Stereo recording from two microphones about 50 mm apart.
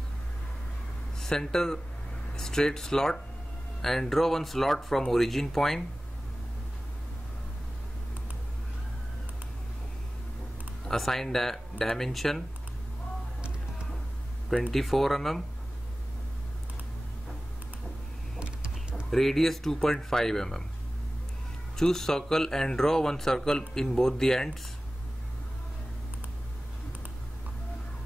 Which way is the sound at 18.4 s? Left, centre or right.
Right.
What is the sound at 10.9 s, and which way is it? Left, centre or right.
Speech, centre.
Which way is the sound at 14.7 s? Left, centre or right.
Centre.